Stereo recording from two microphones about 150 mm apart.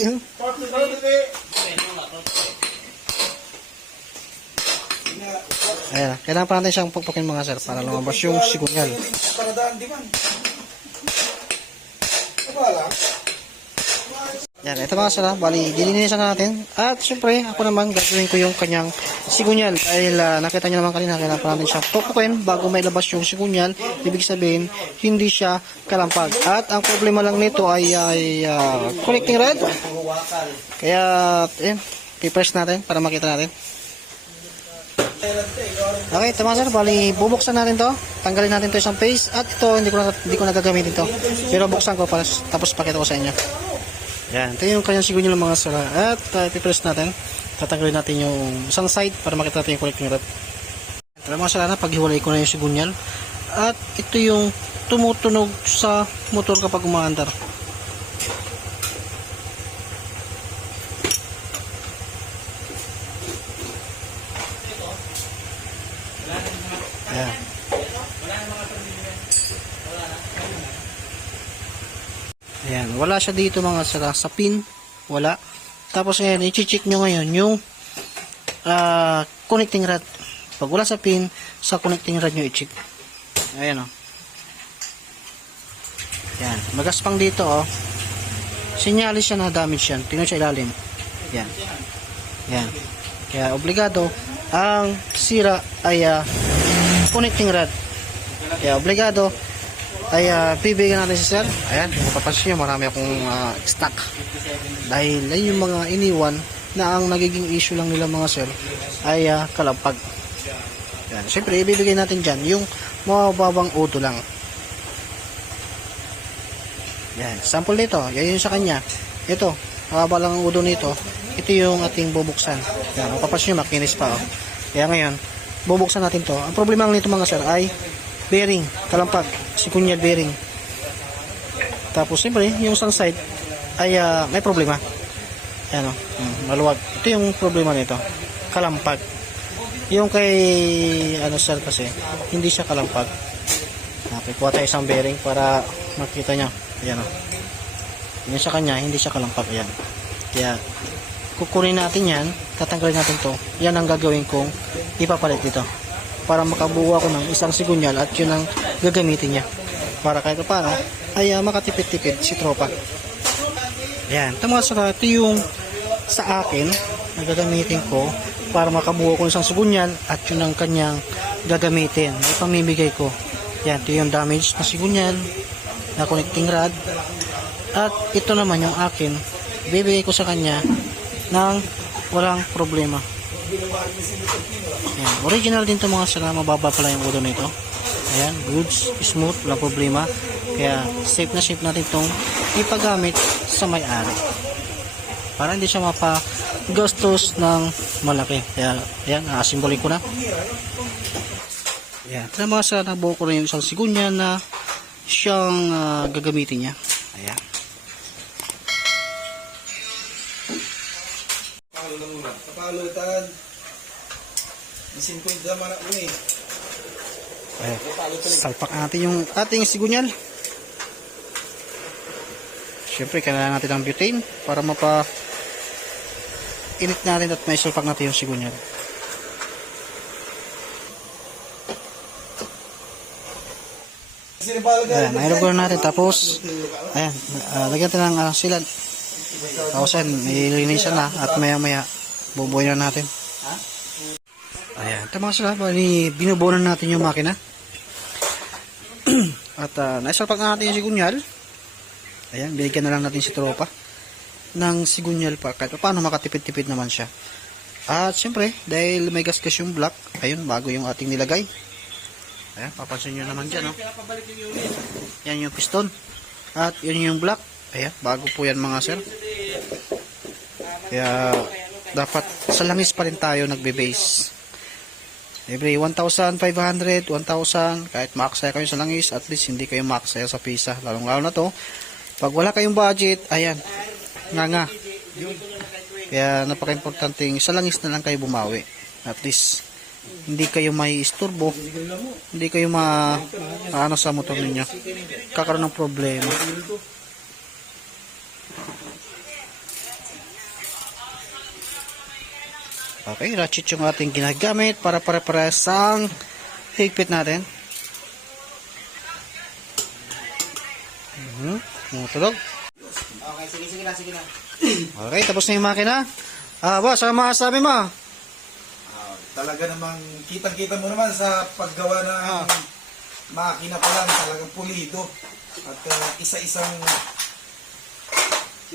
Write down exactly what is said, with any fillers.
Ayan, kailangan pa natin siyang pukpukin mga sir para lumabas yung sigunyal. Yan, ito mga sir, bali dilinisan natin. At syempre, ako naman gagawin ko yung kanyang sigunyal dahil uh, nakita nyo naman kanina, kailangan pa natin siyang pukpukin bago may labas yung sigunyal. Ibig sabihin, hindi siya kalampag. At ang problema lang nito ay, ay uh, connecting rod. Kaya, yun, i-press natin para makita natin. Okay, ito mga sir, bali bubuksan natin to, tanggalin natin to isang face, at ito hindi ko na, hindi ko na gagamitin to, pero buksan ko para, tapos pakita ko sa inyo. Yan, ito yung kanyang sigunyal mga sir, at uh, ipipress natin, tatanggalin natin yung isang side para makita natin yung connecting rod. Ito mga sir, paghiwalay ko na yung sigunyal, at ito yung tumutunog sa motor kapag umaandar. Ayan. Ayan, wala siya dito mga sira sa pin, wala. Tapos ngayon, i-check nyo ngayon yung uh, connecting rod. Pag wala sa pin, sa connecting rod nyo i-check. Ayan o. Ayan, magaspang dito o. Sinyalis siya na damage yan. Tingnan siya ilalim. Ayan. Ayan. Kaya obligado, ang sira ay uh, connecting rod. Kaya obligado ay uh, bibigyan natin si sir. Ayan, mapapansin nyo marami akong uh, stock dahil ay yung mga iniwan na ang nagiging issue lang nila mga sir ay uh, kalampag. Ayan, siyempre ibibigay natin dyan yung mababang auto lang. Ayan, sample nito, yan yung sa kanya. Ito, mababa lang ang udo nito. Ito yung ating bubuksan. Ayan, mapapansin nyo makinis pa oh. Kaya ngayon bubuksan natin to. Ang problema nito mga sir ay bearing, kalampag, sigunyal bearing. Tapos siyempre yung isang side ay uh, may problema. Ayan o, um, maluwag. Ito yung problema nito, kalampag. Yung kay ano sir kasi hindi siya kalampag. Okay, kuha tayo isang bearing para makita nyo. Ayan o, yung sa kanya hindi siya kalampag. Ayan, kaya kukunin natin yan, tatanggalin natin to. Yan ang gagawin kong ipapalit dito para makabuo ako ng isang sigunyal at yun ang gagamitin niya para kahit paano ay uh, makatipid-tipid si tropa. Ayan, ito mga sir, ito yung sa akin na gagamitin ko para makabuo ko ng isang sigunyal at yun ang kanyang gagamitin, may pamimigay ko. Ayan, ito yung damage na sigunyal. na connecting rod. At ito naman yung akin, bibigay ko sa kanya ng walang problema. Ayan, original din to mga sir, mababa pala yung udo nito. Ayan, goods, smooth, walang problema. Kaya safe na safe natin itong ipagamit sa may-ari para hindi siya mapagastos ng malaki. Kaya ayan, asimbolin ko na. Ayan, kaya mga sir, nabuo ko na yung isang sigunya na siyang uh, gagamitin niya. Ayan. Palo lang muna. Palo tan. Isin ko yung dama na uli. Ayan. Salpak natin yung ating sigunyal. Siyempre, kailangan natin ng butane para mapa init natin at may salpak natin yung sigunyal. Ayan, nailugar natin. Tapos, ayan, uh, lagyan natin ng uh, silan. Tapos yan, nilinisan na at maya maya bubuoy na natin. Ayan, ito mga sila, binubuo na natin yung makina. At uh, naisalpak na natin yung sigunyal. Ayan, binigyan na lang natin si tropa ng sigunyal pa, kahit paano makatipid-tipid naman siya. At syempre, dahil may gasgas yung block, ayun, bago yung ating nilagay. Ayan, papansin nyo naman dyan, no? Yan yung piston. At yun yung block. Ayan, bago po yan mga sir. Kaya, dapat sa langis pa rin tayo nagbe-base. Every one thousand five hundred, one thousand, kahit makasaya kayo sa langis, at least hindi kayo makasaya sa pisa. Lalong-lalo na to. Pag wala kayong budget, ayan, nga nga. Kaya, napaka-importante, sa langis na lang kayo bumawi. At least, hindi kayo may isturbo, hindi kayo ma ano sa motor ninyo, kakaroon ng problema. Okay, ratchet yung ating ginagamit para pare-pares ang higpit natin. Mhm, mutulog. Okay, sige sige na, sige na. Okay, tapos na yung makina. Ah, boss, ano masasabi mo? Talaga namang kitang-kita mo naman sa paggawa ng ah. makina pa lang, talagang pulido at uh, isa-isang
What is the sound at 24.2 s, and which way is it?
Speech, 10° left (ahead or behind).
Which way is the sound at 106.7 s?
5° left (ahead or behind).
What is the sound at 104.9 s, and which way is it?
Speech, 25° left (ahead or behind).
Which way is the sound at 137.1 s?
10° left (ahead or behind).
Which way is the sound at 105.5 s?
Centre (ahead or behind).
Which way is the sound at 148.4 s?
10° left (ahead or behind).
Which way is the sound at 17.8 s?
Centre (ahead or behind).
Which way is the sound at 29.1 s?
10° left (ahead or behind).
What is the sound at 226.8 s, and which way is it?
Speech, 15° left (ahead or behind).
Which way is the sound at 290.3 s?
10° left (ahead or behind).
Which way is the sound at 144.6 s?
10° left (ahead or behind).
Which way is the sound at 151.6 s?
5° left (ahead or behind).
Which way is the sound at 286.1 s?
20° left (ahead or behind).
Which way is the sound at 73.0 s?
Centre (ahead or behind).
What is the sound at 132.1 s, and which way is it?
Speech, 15° left (ahead or behind).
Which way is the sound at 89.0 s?
Centre (ahead or behind).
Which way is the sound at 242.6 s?
Centre (ahead or behind).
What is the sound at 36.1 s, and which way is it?
Speech, 5° left (ahead or behind).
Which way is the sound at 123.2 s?
Centre (ahead or behind).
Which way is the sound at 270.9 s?
10° left (ahead or behind).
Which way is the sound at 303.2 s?
Centre (ahead or behind).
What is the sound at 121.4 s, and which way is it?
Speech, 5° left (ahead or behind).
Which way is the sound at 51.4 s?
Centre (ahead or behind).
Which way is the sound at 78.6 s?
Centre (ahead or behind).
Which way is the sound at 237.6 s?
10° left (ahead or behind).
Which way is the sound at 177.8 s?
Centre (ahead or behind).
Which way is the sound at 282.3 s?
15° left (ahead or behind).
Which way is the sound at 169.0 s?
5° left (ahead or behind).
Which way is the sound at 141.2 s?
15° left (ahead or behind).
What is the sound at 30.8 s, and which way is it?
Speech, 5° left (ahead or behind).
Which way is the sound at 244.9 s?
5° left (ahead or behind).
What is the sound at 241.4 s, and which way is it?
Speech, 15° left (ahead or behind).